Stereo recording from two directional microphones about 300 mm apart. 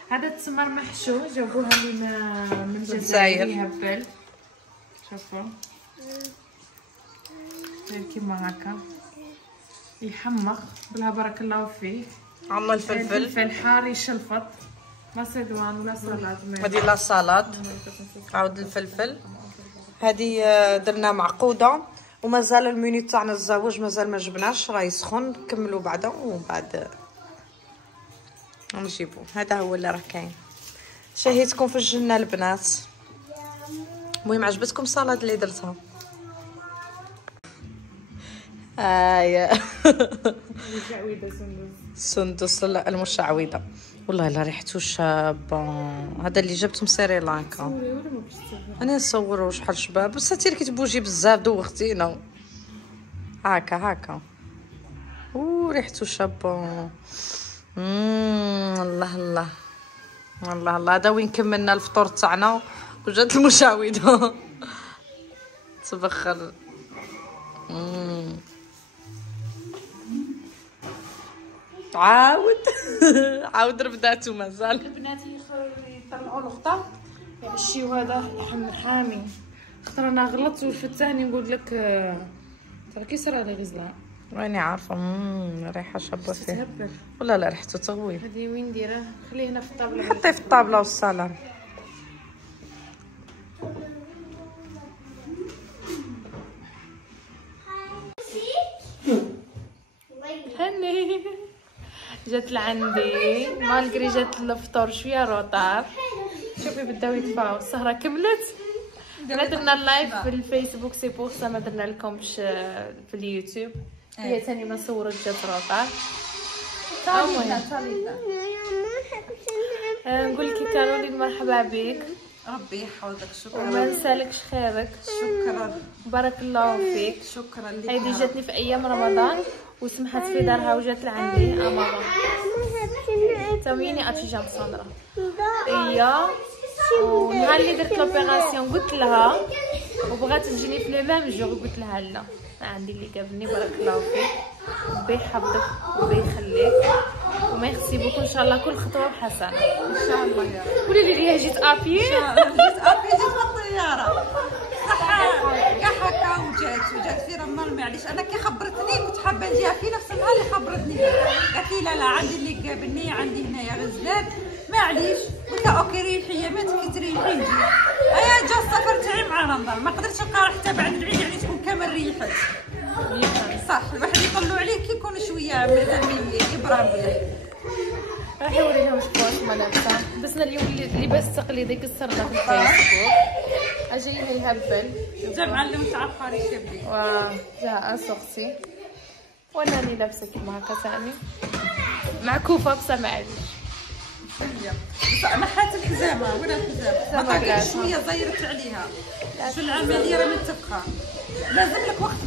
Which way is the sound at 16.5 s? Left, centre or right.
Centre.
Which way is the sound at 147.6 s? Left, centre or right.
Centre.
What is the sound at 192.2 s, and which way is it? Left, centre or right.
A woman's voice, centre.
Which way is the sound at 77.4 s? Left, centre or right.
Right.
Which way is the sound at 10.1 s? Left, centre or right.
Right.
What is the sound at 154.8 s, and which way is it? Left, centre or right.
Chatter, centre.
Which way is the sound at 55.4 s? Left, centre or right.
Centre.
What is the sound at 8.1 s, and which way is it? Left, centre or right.
A woman's voice, right.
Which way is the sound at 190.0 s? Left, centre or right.
Centre.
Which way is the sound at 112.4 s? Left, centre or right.
Centre.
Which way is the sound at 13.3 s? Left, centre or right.
Right.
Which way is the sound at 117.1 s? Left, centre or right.
Centre.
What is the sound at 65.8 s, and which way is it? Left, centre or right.
A woman's voice, centre.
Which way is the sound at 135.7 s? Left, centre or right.
Centre.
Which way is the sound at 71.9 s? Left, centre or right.
Centre.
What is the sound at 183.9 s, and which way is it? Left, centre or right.
A woman's voice, centre.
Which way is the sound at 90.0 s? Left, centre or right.
Centre.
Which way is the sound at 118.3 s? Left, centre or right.
Centre.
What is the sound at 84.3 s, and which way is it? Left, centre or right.
Speech, centre.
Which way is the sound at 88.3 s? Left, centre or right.
Right.